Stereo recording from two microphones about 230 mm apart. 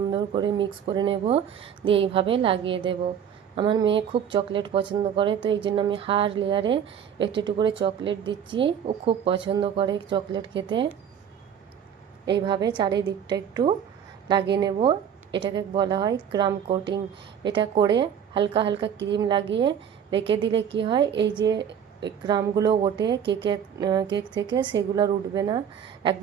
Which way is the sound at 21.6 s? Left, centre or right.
Right.